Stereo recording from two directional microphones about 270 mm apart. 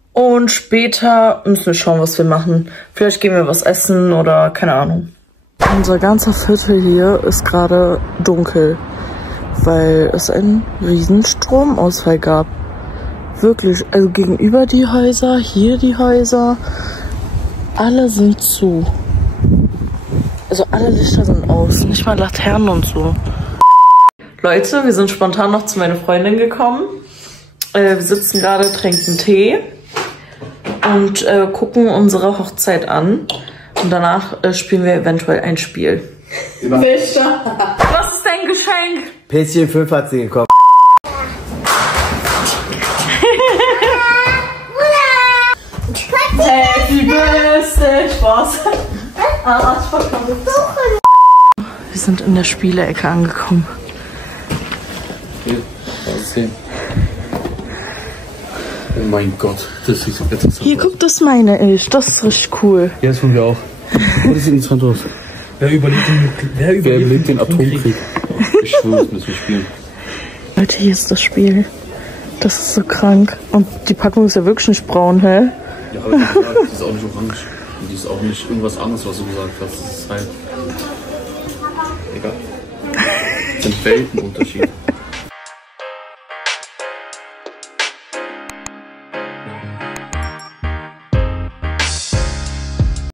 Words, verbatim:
Und später müssen wir schauen, was wir machen. Vielleicht gehen wir was essen oder keine Ahnung. Unser ganzer Viertel hier ist gerade dunkel, weil es einen riesen Stromausfall gab. Wirklich, also gegenüber die Häuser, hier die Häuser, alle sind zu. Also alle Lichter sind aus, nicht mal Laternen und so. Leute, wir sind spontan noch zu meiner Freundin gekommen. Äh, wir sitzen gerade, trinken Tee und äh, gucken unsere Hochzeit an. Und danach äh, spielen wir eventuell ein Spiel. Was ist dein Geschenk? P S fünf hat sie gekauft. Happy Birthday, Spaß. Wir sind in der Spielecke angekommen. Oh mein Gott, das sieht interessant aus. Hier, guck, das meine ich. Das ist richtig cool. Ja, das finden wir auch. Oh, das sieht interessant aus. Wer überlebt den, wer überlebt wer überlebt den, den Atomkrieg? Ich schwöre, das müssen wir spielen. Leute, hier ist das Spiel. Das ist so krank. Und die Packung ist ja wirklich nicht braun, hä? Ja, aber die ist auch nicht orange. Und die ist auch nicht irgendwas anderes, was du gesagt hast. Das ist halt... Egal. Das sind Weltenunterschied.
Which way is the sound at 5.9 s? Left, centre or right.
Centre.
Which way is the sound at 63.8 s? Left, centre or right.
Centre.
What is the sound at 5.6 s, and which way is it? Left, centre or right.
Music, centre.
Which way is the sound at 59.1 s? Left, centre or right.
Centre.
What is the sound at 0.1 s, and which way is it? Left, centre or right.
Speech, centre.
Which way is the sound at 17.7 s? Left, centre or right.
Centre.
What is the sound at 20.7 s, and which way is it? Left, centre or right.
Speech, centre.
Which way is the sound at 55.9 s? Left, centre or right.
Centre.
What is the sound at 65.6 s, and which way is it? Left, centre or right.
Speech, centre.